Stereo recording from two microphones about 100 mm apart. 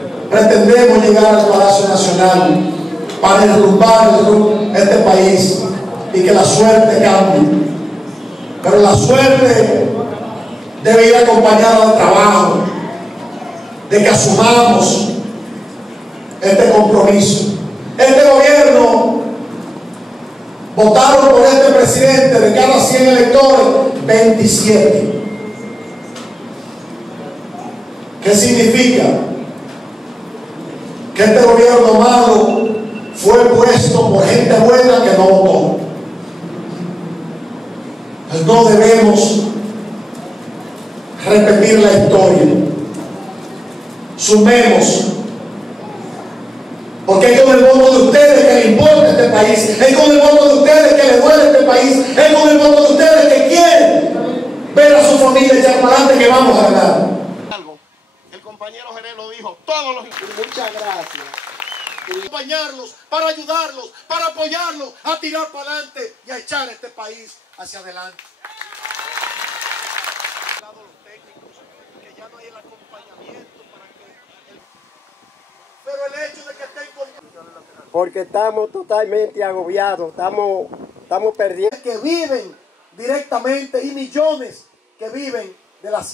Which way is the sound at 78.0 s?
25° left (ahead or behind).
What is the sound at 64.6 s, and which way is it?
A man's voice, 15° right (ahead or behind).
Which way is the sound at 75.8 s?
Centre (ahead or behind).